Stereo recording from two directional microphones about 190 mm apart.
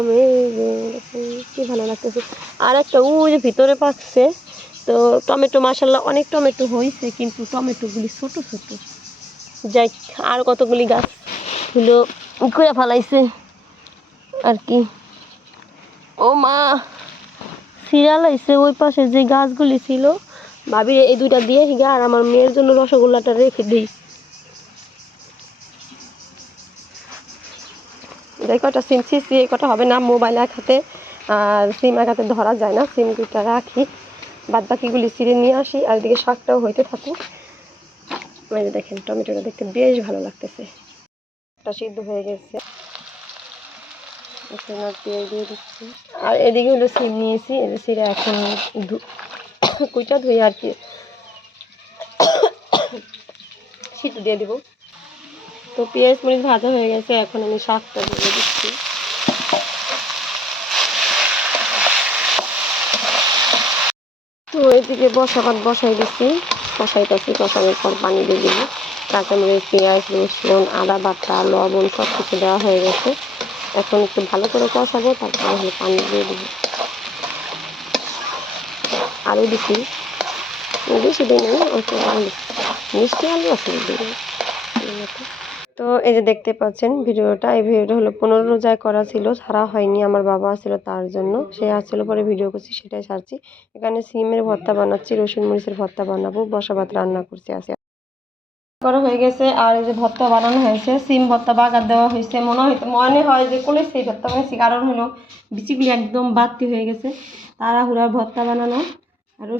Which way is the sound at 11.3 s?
40° left (ahead or behind).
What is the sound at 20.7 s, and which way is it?
Speech, 10° left (ahead or behind).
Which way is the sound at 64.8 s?
5° left (ahead or behind).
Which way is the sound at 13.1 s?
10° right (ahead or behind).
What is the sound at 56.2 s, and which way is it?
Speech, 30° left (ahead or behind).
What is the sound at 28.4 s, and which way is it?
Speech, 5° right (ahead or behind).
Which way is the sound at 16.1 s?
25° right (ahead or behind).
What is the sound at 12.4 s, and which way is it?
Speech, 10° left (ahead or behind).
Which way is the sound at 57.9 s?
Centre (ahead or behind).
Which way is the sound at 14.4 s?
15° right (ahead or behind).